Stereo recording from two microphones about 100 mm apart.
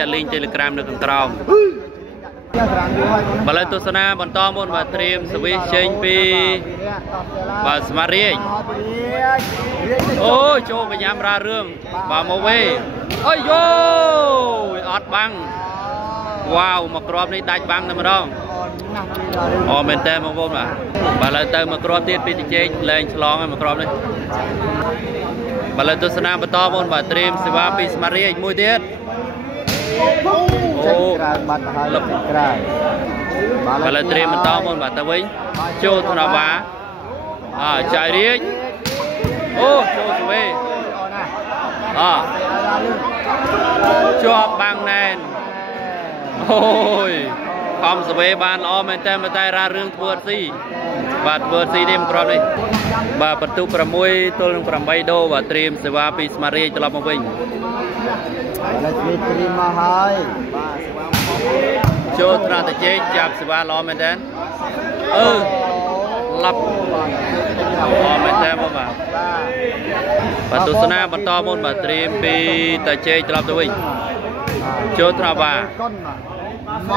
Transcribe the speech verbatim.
lên Telegram được cầm bà lên tôi sana bọn to môn và stream switch change pi và smart riêng ôi cho cái nhám ra rương và màu về ôi vô ọt băng wow một crop này đạch băng nè mà đâu ồ mình tên một vốn mà bà lên tên một crop tiết pi change lên long một crop này bà lên tôi sana bọn to môn và stream switch pi smart riêng mùi tiết lập và lên stream mình to môn và ta vinh chô thằng nào bá à chạy đi ô chô về à cho bằng nền ôi không sẽ về bàn lo mình tên mà tay ra rương vượt gì và vượt gì đêm còn đi và bật tu para mui tôi làm para bay đô và stream sẽ vào pi smari cho làm một vinh cho thằng ta chơi chạp sẽ vào lo mình tên ừ lập lo mình tên không mà và tôi sẽ nam bật to môn và stream pi ta chơi cho làm tôi vinh cho thằng bà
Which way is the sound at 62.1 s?
25° left (ahead or behind).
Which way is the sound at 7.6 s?
5° left (ahead or behind).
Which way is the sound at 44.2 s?
20° left (ahead or behind).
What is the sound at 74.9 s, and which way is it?
Speech, 15° left (ahead or behind).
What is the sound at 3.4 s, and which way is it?
Speech, 10° left (ahead or behind).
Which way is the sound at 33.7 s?
15° left (ahead or behind).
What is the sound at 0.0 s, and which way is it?
Speech, 10° left (ahead or behind).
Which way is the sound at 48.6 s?
10° left (ahead or behind).